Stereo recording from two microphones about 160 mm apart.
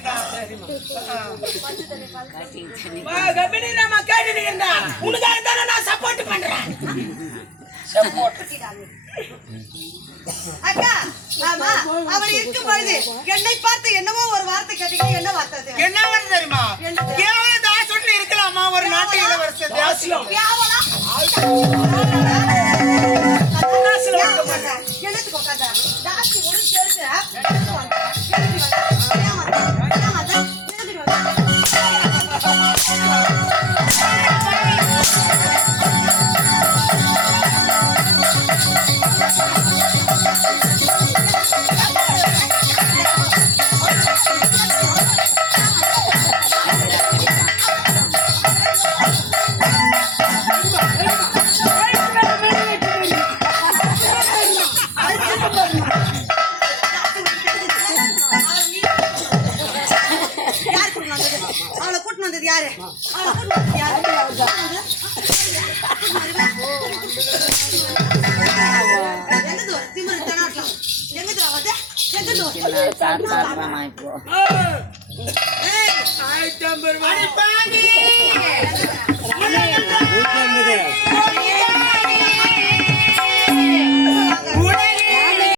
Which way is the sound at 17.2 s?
5° right (ahead or behind).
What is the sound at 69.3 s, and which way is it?
Jingle bell, 90° right.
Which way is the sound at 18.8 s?
10° right (ahead or behind).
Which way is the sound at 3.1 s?
Centre (ahead or behind).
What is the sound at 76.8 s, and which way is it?
A man's voice, 90° right.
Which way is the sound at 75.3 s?
60° right (ahead or behind).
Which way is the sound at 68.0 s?
90° right.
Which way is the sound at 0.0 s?
10° right (ahead or behind).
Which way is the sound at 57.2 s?
15° right (ahead or behind).